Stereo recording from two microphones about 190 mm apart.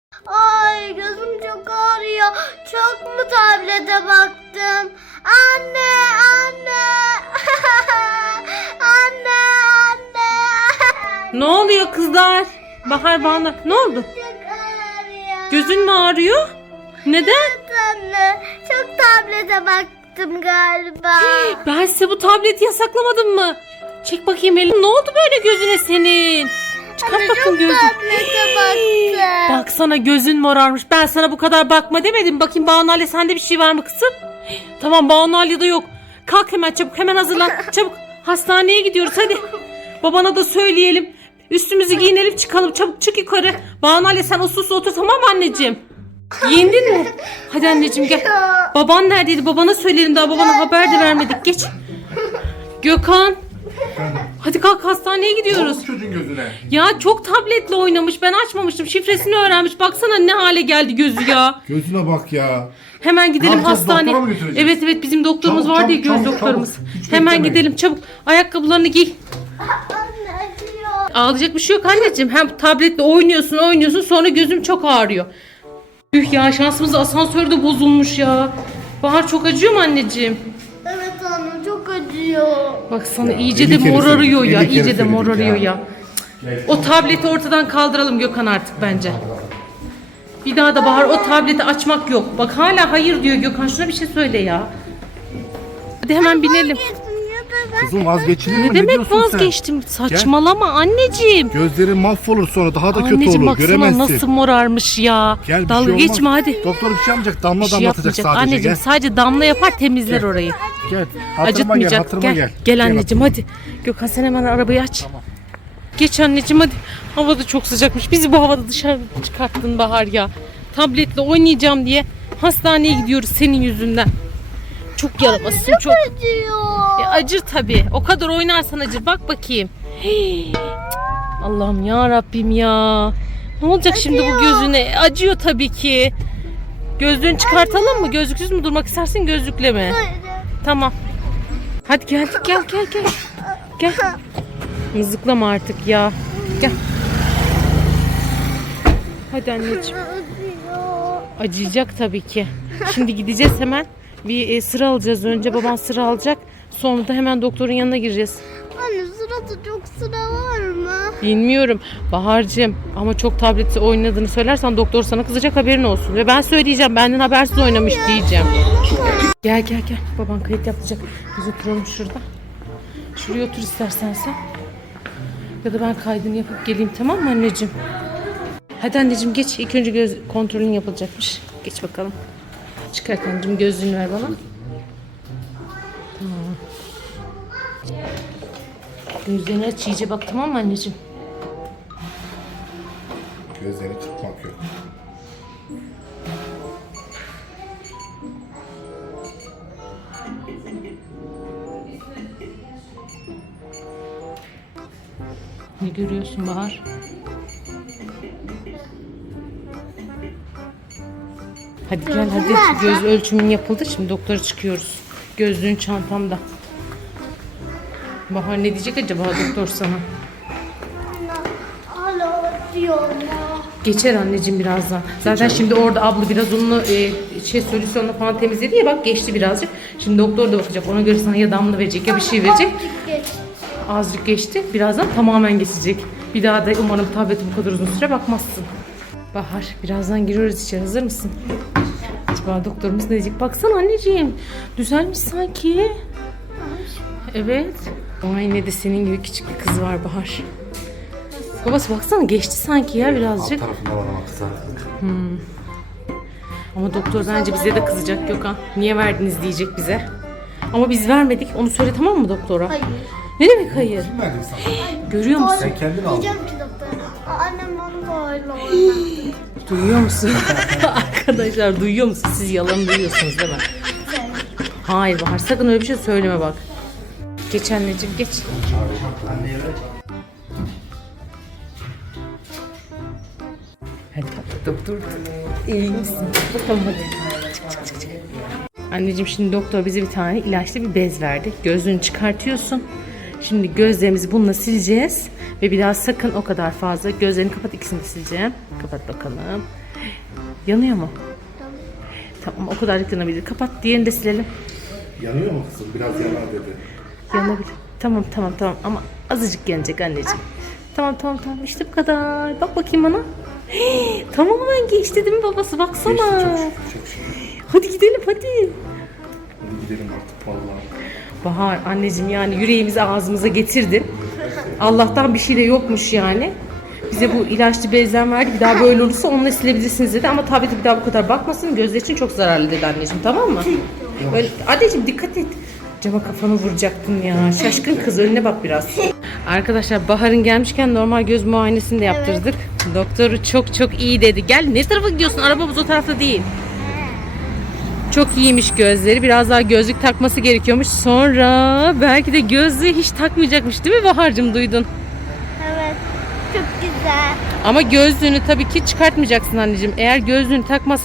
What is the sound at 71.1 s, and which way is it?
A woman's voice, 5° left (ahead or behind).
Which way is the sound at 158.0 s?
10° left (ahead or behind).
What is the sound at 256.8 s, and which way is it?
A woman's voice, centre (ahead or behind).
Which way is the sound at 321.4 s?
10° left (ahead or behind).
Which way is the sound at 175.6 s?
5° right (ahead or behind).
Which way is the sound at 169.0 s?
10° right (ahead or behind).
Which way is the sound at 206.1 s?
Centre (ahead or behind).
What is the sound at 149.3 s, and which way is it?
Speech, 5° left (ahead or behind).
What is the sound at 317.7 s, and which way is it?
A woman's voice, 10° left (ahead or behind).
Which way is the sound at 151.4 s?
10° left (ahead or behind).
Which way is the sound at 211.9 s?
5° left (ahead or behind).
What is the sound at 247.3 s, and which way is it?
Speech, centre (ahead or behind).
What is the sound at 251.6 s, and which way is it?
A woman's voice, centre (ahead or behind).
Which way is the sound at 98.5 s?
5° right (ahead or behind).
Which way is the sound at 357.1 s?
10° right (ahead or behind).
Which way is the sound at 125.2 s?
10° right (ahead or behind).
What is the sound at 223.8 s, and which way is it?
A woman's voice, 5° left (ahead or behind).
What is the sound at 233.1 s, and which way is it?
Music, 5° right (ahead or behind).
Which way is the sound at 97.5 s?
10° right (ahead or behind).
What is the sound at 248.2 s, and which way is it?
A woman's voice, centre (ahead or behind).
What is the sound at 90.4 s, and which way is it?
A man's voice, 5° left (ahead or behind).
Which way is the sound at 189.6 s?
5° left (ahead or behind).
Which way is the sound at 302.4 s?
15° left (ahead or behind).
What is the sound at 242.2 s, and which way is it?
Speech, centre (ahead or behind).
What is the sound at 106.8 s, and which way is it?
Speech, 30° left (ahead or behind).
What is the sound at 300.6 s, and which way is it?
A woman's voice, 10° left (ahead or behind).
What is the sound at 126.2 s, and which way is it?
Speech, 10° right (ahead or behind).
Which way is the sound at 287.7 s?
Centre (ahead or behind).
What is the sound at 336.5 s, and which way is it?
A woman's voice, 10° left (ahead or behind).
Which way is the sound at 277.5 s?
Centre (ahead or behind).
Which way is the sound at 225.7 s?
5° left (ahead or behind).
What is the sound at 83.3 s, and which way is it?
A woman's voice, 5° left (ahead or behind).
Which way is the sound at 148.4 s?
65° left (ahead or behind).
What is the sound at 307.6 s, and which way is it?
A woman's voice, 10° left (ahead or behind).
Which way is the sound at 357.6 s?
5° left (ahead or behind).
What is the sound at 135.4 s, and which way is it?
Speech, 5° left (ahead or behind).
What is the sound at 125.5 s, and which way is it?
Speech, 10° left (ahead or behind).